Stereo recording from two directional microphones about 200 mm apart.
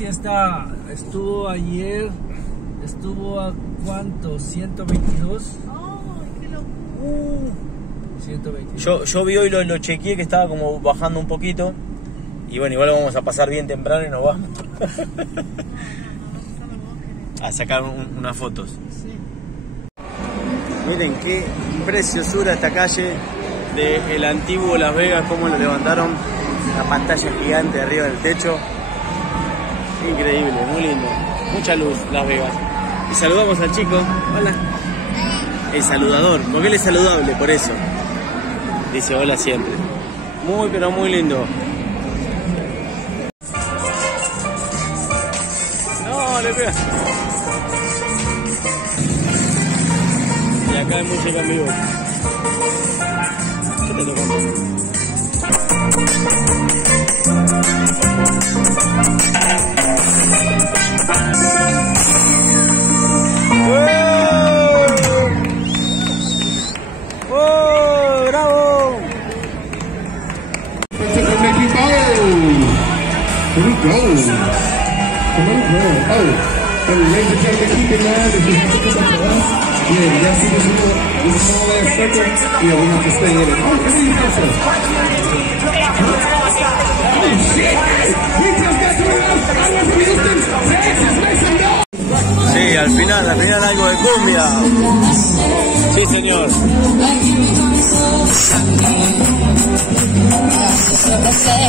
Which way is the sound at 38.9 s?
35° left (ahead or behind).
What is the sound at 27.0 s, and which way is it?
Speech, 15° left (ahead or behind).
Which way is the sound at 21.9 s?
15° left (ahead or behind).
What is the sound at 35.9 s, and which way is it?
A man's voice, 65° left (ahead or behind).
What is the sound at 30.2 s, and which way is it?
Speech, 20° left (ahead or behind).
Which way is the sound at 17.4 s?
35° left (ahead or behind).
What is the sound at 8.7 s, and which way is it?
Speech, 65° left (ahead or behind).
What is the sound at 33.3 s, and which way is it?
A man's voice, 60° left (ahead or behind).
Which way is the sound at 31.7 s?
25° left (ahead or behind).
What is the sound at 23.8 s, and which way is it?
Speech, 30° left (ahead or behind).